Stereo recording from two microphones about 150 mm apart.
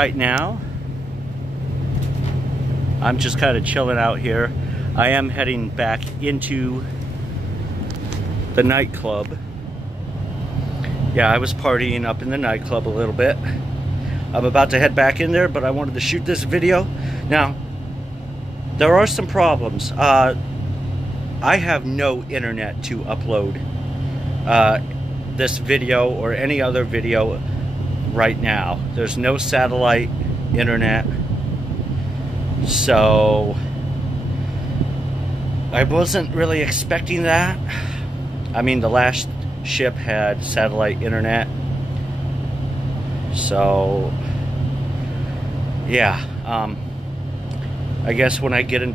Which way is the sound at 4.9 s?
10° right (ahead or behind).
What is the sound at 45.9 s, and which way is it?
Speech, 5° right (ahead or behind).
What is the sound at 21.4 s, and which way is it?
Speech, 5° right (ahead or behind).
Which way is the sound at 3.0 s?
Centre (ahead or behind).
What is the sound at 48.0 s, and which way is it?
Speech, 5° right (ahead or behind).